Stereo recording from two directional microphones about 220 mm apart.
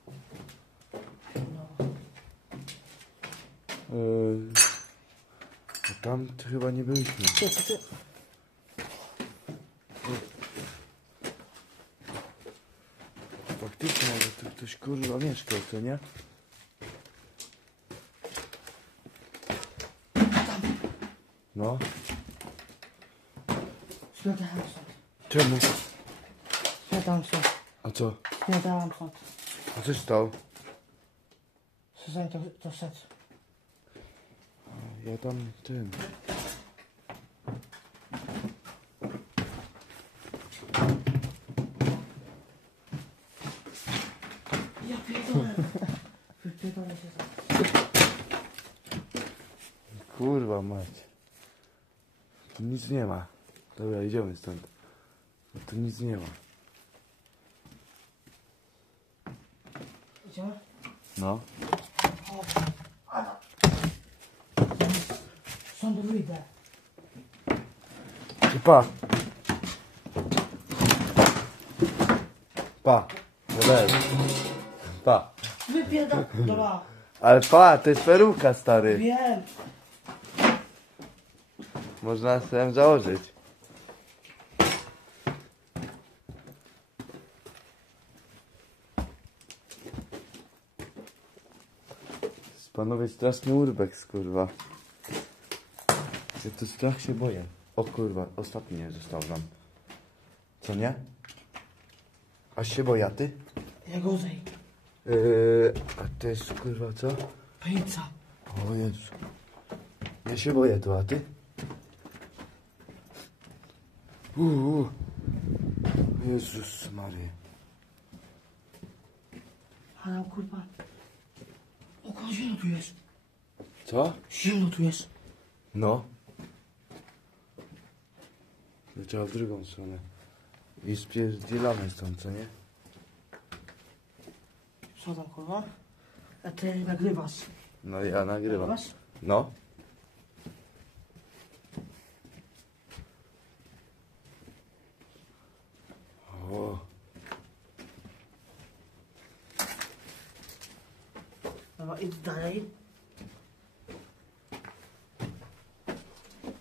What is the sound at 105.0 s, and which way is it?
Speech, 10° left (ahead or behind).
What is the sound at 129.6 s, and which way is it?
Speech, 25° left (ahead or behind).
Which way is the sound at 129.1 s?
35° left (ahead or behind).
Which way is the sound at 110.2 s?
15° left (ahead or behind).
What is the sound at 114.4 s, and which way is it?
Speech, 10° left (ahead or behind).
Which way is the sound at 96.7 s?
30° left (ahead or behind).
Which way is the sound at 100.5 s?
15° left (ahead or behind).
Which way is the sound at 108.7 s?
15° left (ahead or behind).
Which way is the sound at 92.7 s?
20° left (ahead or behind).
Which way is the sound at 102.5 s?
10° left (ahead or behind).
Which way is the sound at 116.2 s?
15° left (ahead or behind).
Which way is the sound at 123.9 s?
25° left (ahead or behind).